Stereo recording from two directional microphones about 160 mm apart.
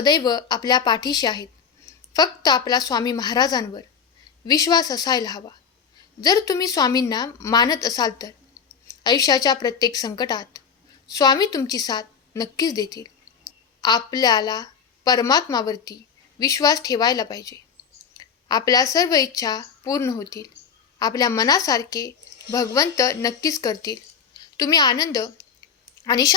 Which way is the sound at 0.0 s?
25° left (ahead or behind).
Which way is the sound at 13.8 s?
25° left (ahead or behind).